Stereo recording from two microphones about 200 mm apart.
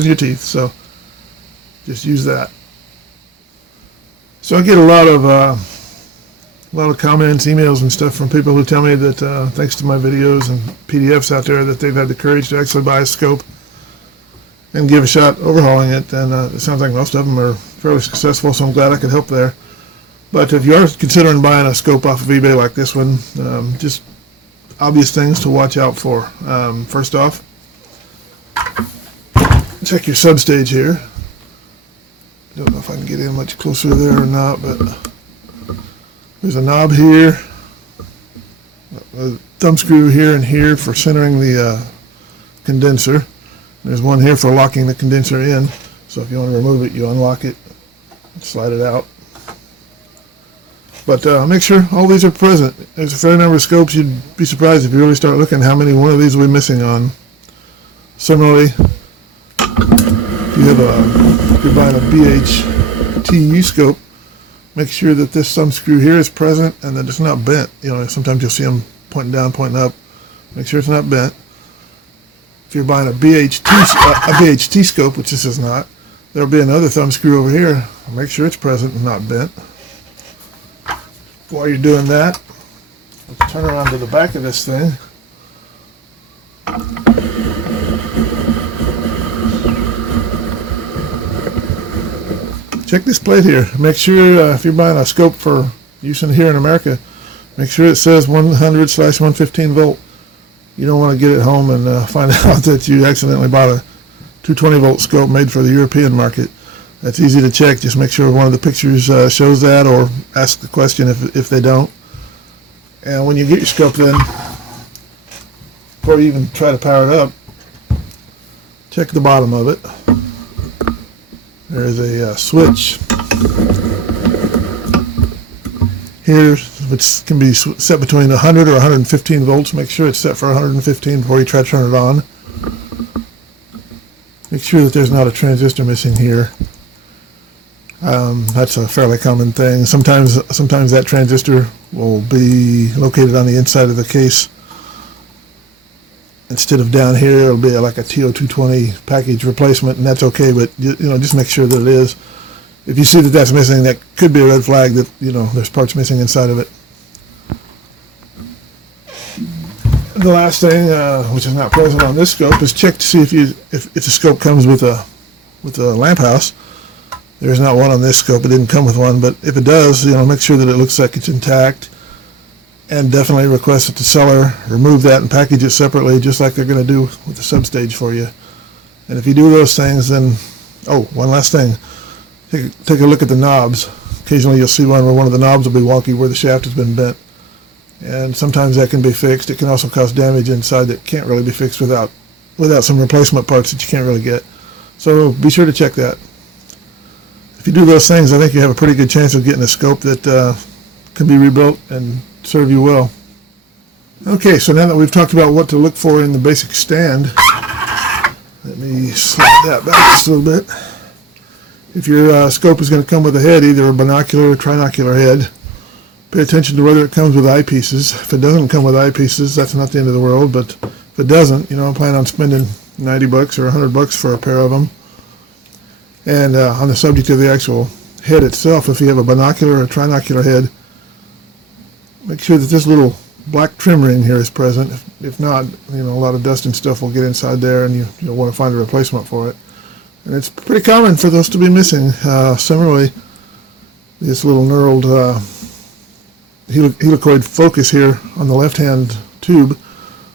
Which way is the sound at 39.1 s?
45° right (ahead or behind).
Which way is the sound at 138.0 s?
35° right (ahead or behind).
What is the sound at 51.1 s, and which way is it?
Speech, 50° right (ahead or behind).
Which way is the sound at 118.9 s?
35° right (ahead or behind).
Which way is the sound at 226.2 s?
40° right (ahead or behind).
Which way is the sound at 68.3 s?
45° right (ahead or behind).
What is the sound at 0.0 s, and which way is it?
Speech, 50° right (ahead or behind).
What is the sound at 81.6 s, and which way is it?
Speech, 50° right (ahead or behind).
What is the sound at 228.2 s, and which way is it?
Speech, 40° right (ahead or behind).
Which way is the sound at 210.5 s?
50° right (ahead or behind).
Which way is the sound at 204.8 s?
45° right (ahead or behind).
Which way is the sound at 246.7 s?
40° right (ahead or behind).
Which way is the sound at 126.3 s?
45° right (ahead or behind).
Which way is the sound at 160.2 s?
40° right (ahead or behind).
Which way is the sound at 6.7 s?
50° right (ahead or behind).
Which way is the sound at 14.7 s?
50° right (ahead or behind).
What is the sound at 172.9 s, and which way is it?
Speech, 40° right (ahead or behind).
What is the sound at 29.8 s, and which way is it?
Speech, 45° right (ahead or behind).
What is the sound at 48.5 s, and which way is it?
Speech, 45° right (ahead or behind).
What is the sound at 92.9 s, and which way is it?
Speech, 40° right (ahead or behind).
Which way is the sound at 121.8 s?
35° right (ahead or behind).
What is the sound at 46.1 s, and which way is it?
Speech, 45° right (ahead or behind).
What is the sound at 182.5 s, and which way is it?
A man's voice, 35° right (ahead or behind).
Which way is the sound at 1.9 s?
45° right (ahead or behind).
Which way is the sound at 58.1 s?
40° right (ahead or behind).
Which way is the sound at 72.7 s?
40° right (ahead or behind).